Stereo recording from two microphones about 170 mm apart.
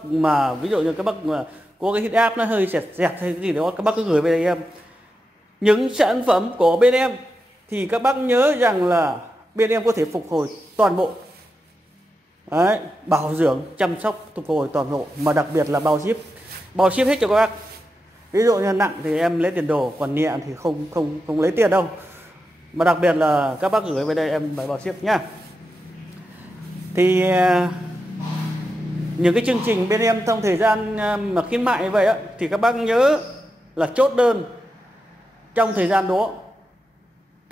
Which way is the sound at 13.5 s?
5° right (ahead or behind).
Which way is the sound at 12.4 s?
15° right (ahead or behind).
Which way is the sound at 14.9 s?
15° right (ahead or behind).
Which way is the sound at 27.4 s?
Centre (ahead or behind).